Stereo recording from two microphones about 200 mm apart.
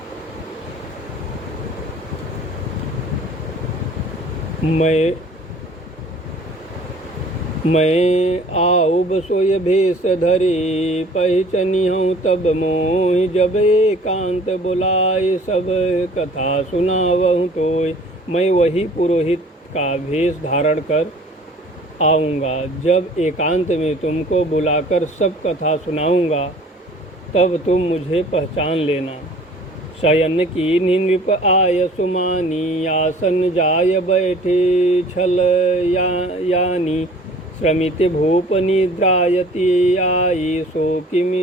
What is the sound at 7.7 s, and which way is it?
Speech, 35° left (ahead or behind).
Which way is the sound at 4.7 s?
35° left (ahead or behind).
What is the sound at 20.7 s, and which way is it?
Speech, 35° left (ahead or behind).